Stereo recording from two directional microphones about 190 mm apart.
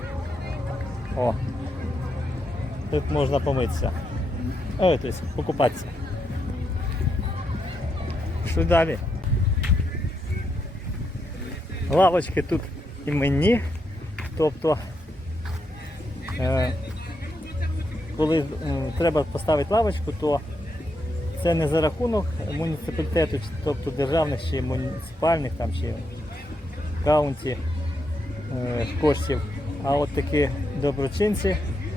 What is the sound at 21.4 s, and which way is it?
Speech, 20° left (ahead or behind).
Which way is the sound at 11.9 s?
10° left (ahead or behind).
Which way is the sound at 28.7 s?
20° left (ahead or behind).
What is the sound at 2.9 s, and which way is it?
Speech, 30° left (ahead or behind).